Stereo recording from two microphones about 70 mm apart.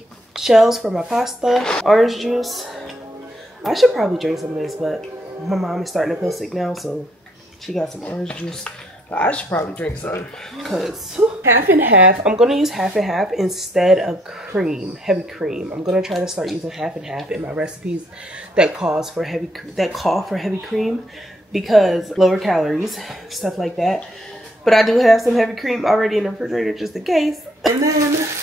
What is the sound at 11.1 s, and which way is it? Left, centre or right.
A woman's voice, right.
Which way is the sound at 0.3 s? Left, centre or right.
Centre.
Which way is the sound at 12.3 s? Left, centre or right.
Centre.